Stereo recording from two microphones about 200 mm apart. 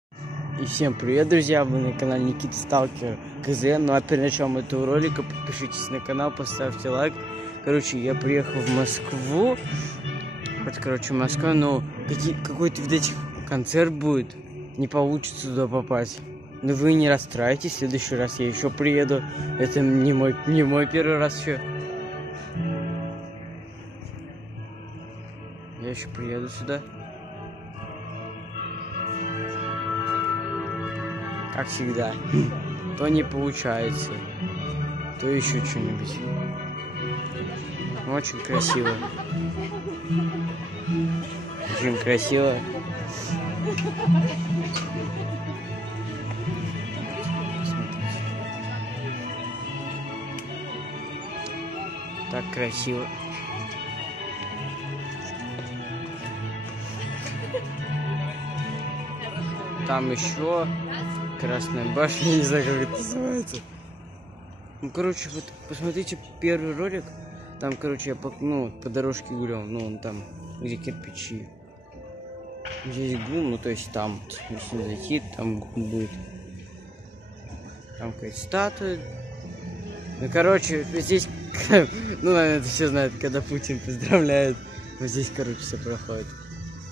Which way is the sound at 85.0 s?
25° right (ahead or behind).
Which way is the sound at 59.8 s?
5° right (ahead or behind).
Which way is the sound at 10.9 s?
10° right (ahead or behind).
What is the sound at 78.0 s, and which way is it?
Speech, 5° right (ahead or behind).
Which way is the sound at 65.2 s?
5° right (ahead or behind).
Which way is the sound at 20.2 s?
10° right (ahead or behind).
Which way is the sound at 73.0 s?
20° right (ahead or behind).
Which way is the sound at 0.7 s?
10° right (ahead or behind).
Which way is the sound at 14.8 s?
10° right (ahead or behind).